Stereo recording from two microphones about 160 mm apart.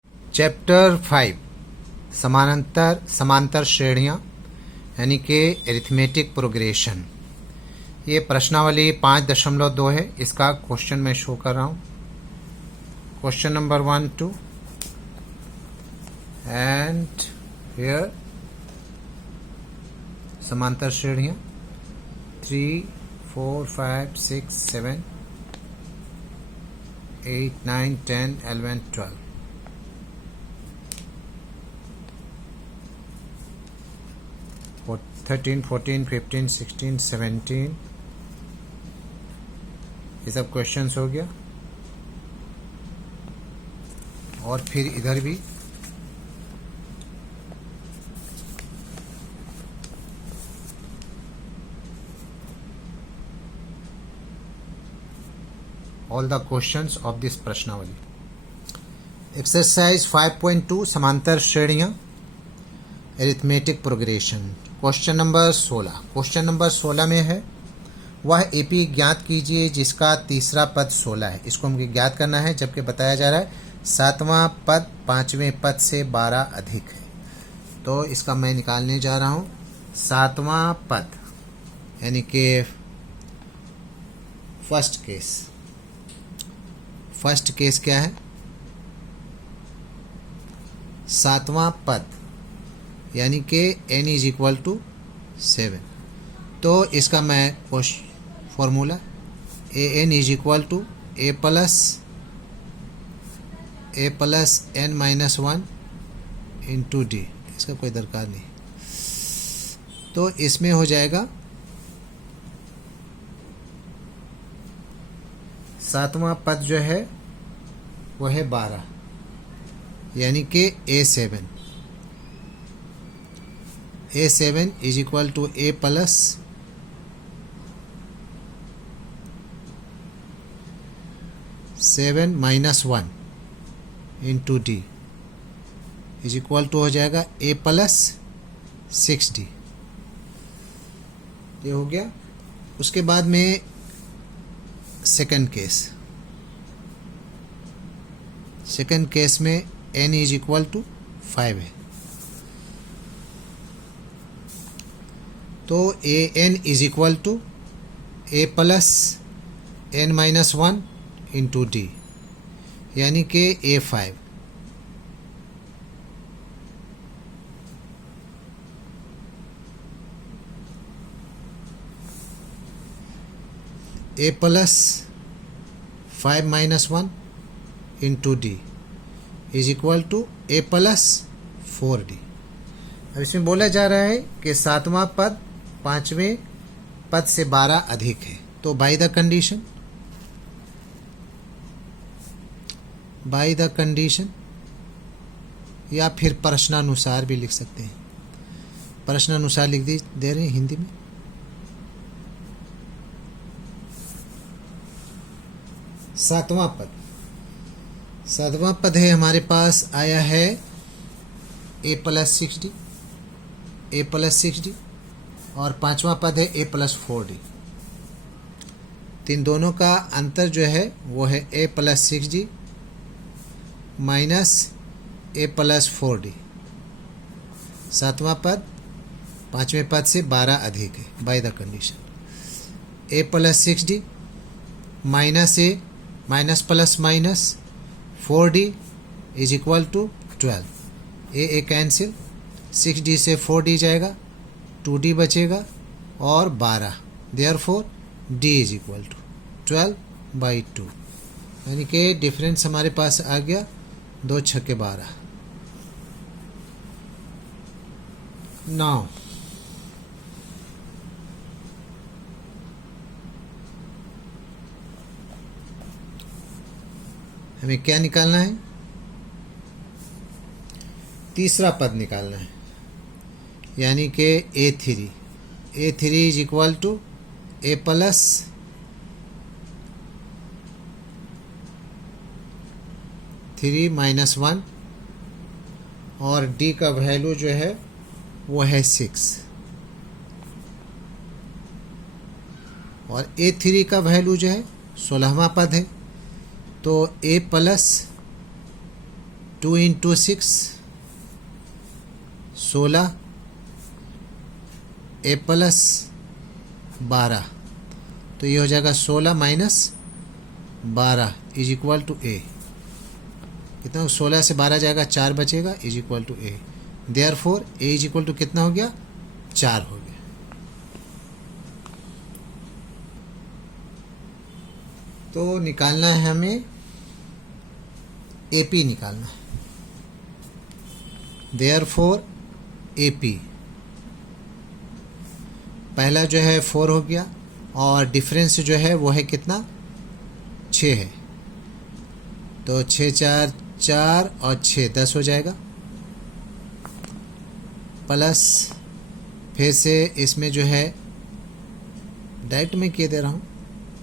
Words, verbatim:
Chapter five समानांतर समांतर श्रेणियाँ यानी कि एरिथमेटिक प्रोग्रेशन। ये प्रश्नावली पाँच दशमलव दो है। इसका क्वेश्चन मैं शो कर रहा हूँ। Question number one two and here समांतर श्रेणियाँ three four five six seven eight nine ten eleven twelve. Thirteen fourteen fifteen sixteen seventeen ये सब क्वेश्चंस हो गया। और फिर इधर भी all the questions of this प्रश्नावली। एक्सरसाइज फाइव पॉइंट टू समांतर श्रेणियां एरिथमेटिक प्रोग्रेशन। क्वेश्चन नंबर सोलह क्वेश्चन नंबर सोलह में है वह एपी ज्ञात कीजिए जिसका तीसरा पद सोलह है। इसको हमको ज्ञात करना है, जबकि बताया जा रहा है सातवां पद पांचवें पद से बारह अधिक है। तो इसका मैं निकालने जा रहा हूं। सातवां पद यानी कि फर्स्ट केस फर्स्ट केस क्या है? सातवां पद यानी कि n is equal to seven. तो इसका मैं formula A N is equal to A plus A plus N minus one into D. इसका कोई दरकार नहीं। तो इसमें हो जाएगा सातवां पद जो है वो है बारह यानी कि ए seven A seven is equal to A plus seven minus one into D is equal to हो जाएगा ए प्लस सिक्स डी। ये हो गया। उसके बाद में सेकंड केस सेकंड केस में n is equal to five है। तो A N is equal to A plus N minus one into D यानी कि ए five. A plus five minus one into D is equal to A plus four D. अब इसमें बोला जा रहा है कि सातवां पद पांचवें पद से बारह अधिक है। तो by the condition by the condition, या फिर प्रश्नानुसार भी लिख सकते हैं। प्रश्नानुसार लिख दी दे रहे हैं हिंदी में। सातवां पद, सातवां पद है हमारे पास आया है ए प्लस सिक्स डी, ए प्लस सिक्स डी, और पांचवा पद है ए प्लस फोर डी। तीन दोनों का अंतर जो है वो है ए प्लस सिक्स डी माइनस ए प्लस फोर डी। सातवां पद पांचवें पद से बारह अधिक है by the condition. A plus six D minus A minus plus minus four D is equal to twelve. A A cancel, six D से फोर डी जाएगा, टू डी बचेगा और बारह, therefore D is equal to twelve by two, यानी कि difference हमारे पास आ गया दो छक्के बारह। नाउ हमें क्या निकालना है? तीसरा पद निकालना है, यानी कि ए three. A three is equal to A plus three minus one, और डी का वैल्यू जो है वो है सिक्स, और ए थ्री का वैल्यू जो है सोलहवां पद है, तो ए प्लस टू इंटू सिक्स सोलह, ए प्लस बारह, तो ये हो जाएगा सोलह माइनस बारह इज इक्वल टू ए। कितना? सोलह से बारह जाएगा, चार बचेगा, is equal to A. Therefore A is equal to कितना हो गया? चार हो गया। तो निकालना है हमें एपी निकालना है। देयरफॉर एपी पहला जो है फोर हो गया, और डिफरेंस जो है वो है कितना? छः है, तो छः चार चार और छः दस हो जाएगा, प्लस फिर से इसमें जो है डायरेक्ट में किए दे रहा हूँ,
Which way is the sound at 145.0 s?
60° right (ahead or behind).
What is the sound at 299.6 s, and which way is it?
Speech, 55° right (ahead or behind).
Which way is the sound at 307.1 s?
55° right (ahead or behind).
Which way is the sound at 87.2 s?
50° right (ahead or behind).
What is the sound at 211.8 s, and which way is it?
Speech, 30° right (ahead or behind).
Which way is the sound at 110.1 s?
55° right (ahead or behind).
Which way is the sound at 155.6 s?
55° right (ahead or behind).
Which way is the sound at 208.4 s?
55° right (ahead or behind).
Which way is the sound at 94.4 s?
55° right (ahead or behind).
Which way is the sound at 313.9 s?
55° right (ahead or behind).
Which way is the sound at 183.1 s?
15° right (ahead or behind).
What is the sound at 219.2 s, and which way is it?
Speech, 55° right (ahead or behind).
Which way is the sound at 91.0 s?
50° right (ahead or behind).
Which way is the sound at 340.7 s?
50° right (ahead or behind).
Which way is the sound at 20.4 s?
10° right (ahead or behind).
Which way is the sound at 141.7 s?
45° right (ahead or behind).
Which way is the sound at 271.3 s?
50° right (ahead or behind).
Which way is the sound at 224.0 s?
50° right (ahead or behind).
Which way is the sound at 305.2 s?
55° right (ahead or behind).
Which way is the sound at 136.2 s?
55° right (ahead or behind).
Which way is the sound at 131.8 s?
55° right (ahead or behind).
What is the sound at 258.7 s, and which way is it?
Speech, 40° right (ahead or behind).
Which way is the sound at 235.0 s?
50° right (ahead or behind).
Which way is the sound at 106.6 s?
50° right (ahead or behind).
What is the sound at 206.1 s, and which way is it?
Speech, 55° right (ahead or behind).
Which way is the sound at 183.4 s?
5° right (ahead or behind).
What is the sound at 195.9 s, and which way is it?
A man's voice, 50° right (ahead or behind).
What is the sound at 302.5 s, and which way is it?
Speech, 60° right (ahead or behind).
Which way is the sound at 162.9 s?
50° right (ahead or behind).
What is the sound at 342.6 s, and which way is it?
Speech, 55° right (ahead or behind).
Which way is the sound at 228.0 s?
55° right (ahead or behind).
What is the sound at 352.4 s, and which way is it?
Speech, 50° right (ahead or behind).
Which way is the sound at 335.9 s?
50° right (ahead or behind).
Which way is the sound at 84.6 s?
50° right (ahead or behind).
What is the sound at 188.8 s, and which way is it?
Speech, 55° right (ahead or behind).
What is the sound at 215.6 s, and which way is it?
Speech, 30° right (ahead or behind).